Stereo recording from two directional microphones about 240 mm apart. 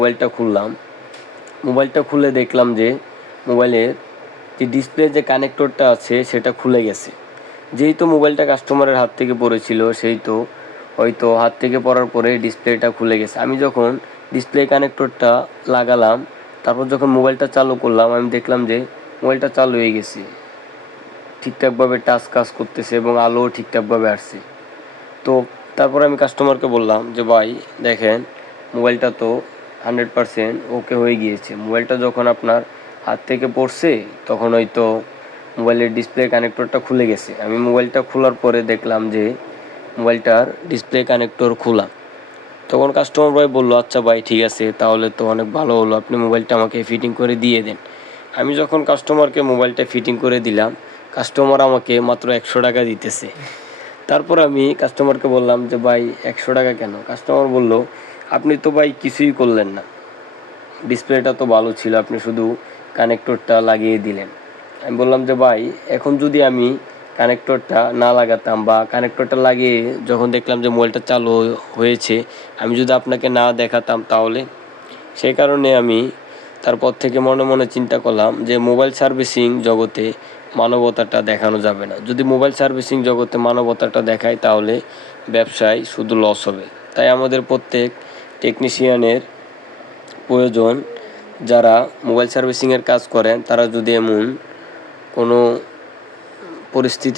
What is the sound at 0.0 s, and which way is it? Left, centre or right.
Speech, left.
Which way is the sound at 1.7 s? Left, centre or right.
Left.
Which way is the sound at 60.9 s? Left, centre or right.
Left.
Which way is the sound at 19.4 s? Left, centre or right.
Centre.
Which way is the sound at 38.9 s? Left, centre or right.
Centre.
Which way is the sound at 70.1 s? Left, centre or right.
Left.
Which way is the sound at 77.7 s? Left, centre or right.
Left.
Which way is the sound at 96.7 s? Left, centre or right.
Centre.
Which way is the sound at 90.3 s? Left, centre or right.
Left.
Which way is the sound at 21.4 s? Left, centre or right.
Centre.